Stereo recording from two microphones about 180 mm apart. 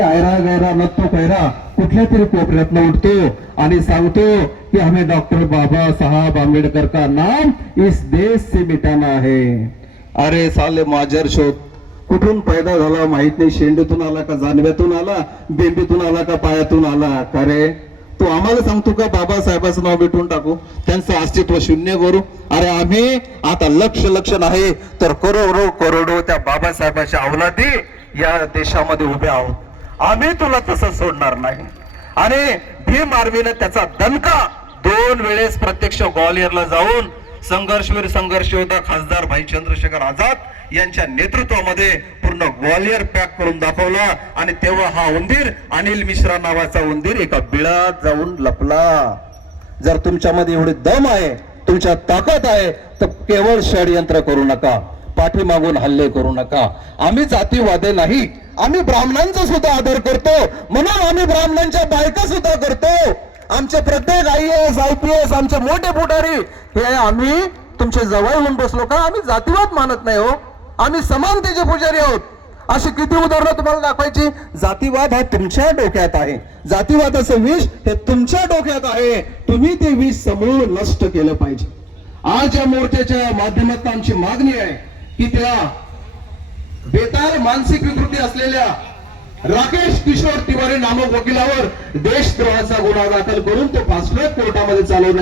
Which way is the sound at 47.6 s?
30° right (ahead or behind).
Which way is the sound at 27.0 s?
15° left (ahead or behind).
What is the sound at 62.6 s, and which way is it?
A man's voice, 20° right (ahead or behind).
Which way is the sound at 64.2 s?
35° right (ahead or behind).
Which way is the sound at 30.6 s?
35° right (ahead or behind).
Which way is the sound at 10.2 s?
50° left (ahead or behind).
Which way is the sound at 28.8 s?
25° right (ahead or behind).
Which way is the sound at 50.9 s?
20° right (ahead or behind).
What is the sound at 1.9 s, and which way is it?
A man's voice, 75° left (ahead or behind).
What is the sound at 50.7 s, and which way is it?
A man's voice, 40° right (ahead or behind).